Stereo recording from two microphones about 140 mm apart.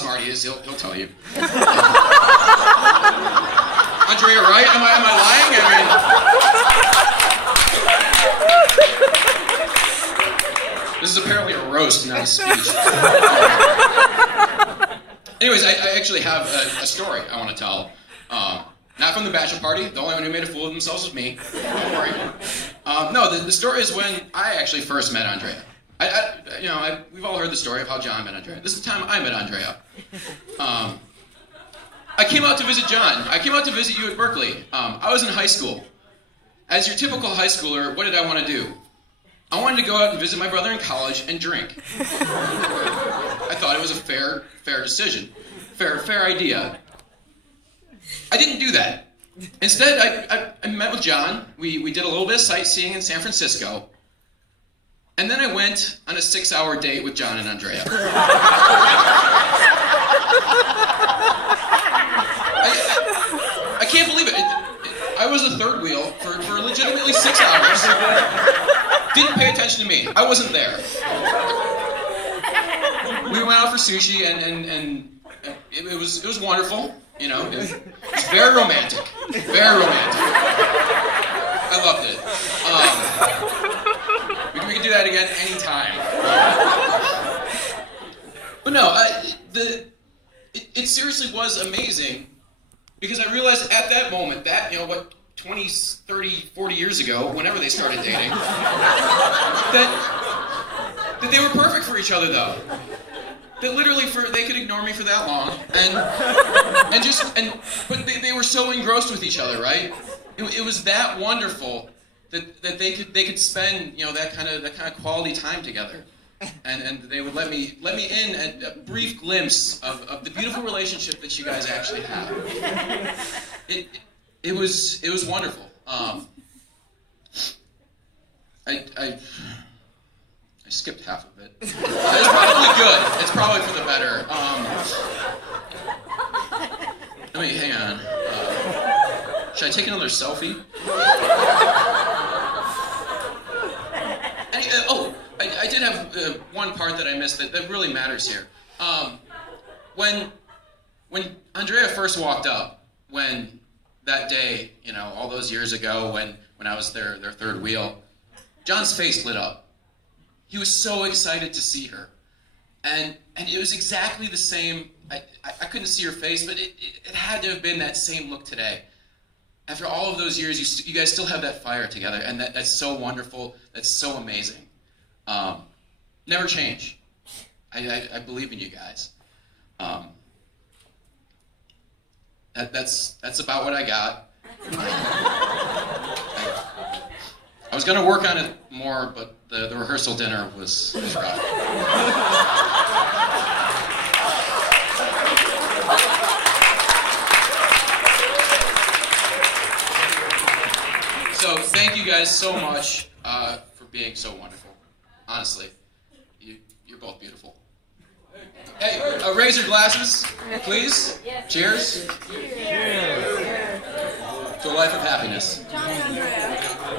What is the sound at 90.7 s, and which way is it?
A man's voice, 35° right (ahead or behind).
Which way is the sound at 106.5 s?
Centre (ahead or behind).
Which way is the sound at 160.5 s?
30° right (ahead or behind).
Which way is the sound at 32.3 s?
30° right (ahead or behind).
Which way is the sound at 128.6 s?
30° right (ahead or behind).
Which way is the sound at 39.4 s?
30° right (ahead or behind).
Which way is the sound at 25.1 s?
30° right (ahead or behind).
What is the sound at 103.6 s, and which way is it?
A man's voice, 70° right (ahead or behind).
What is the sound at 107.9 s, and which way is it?
Speech, 35° right (ahead or behind).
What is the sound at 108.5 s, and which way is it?
A man's voice, 35° right (ahead or behind).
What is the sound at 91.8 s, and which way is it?
A man's voice, 50° right (ahead or behind).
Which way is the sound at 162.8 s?
35° right (ahead or behind).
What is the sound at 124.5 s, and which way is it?
A man's voice, 30° right (ahead or behind).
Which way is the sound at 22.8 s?
30° right (ahead or behind).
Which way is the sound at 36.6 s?
30° right (ahead or behind).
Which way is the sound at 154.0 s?
35° right (ahead or behind).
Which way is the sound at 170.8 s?
30° right (ahead or behind).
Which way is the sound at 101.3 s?
70° right (ahead or behind).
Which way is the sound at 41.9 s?
10° right (ahead or behind).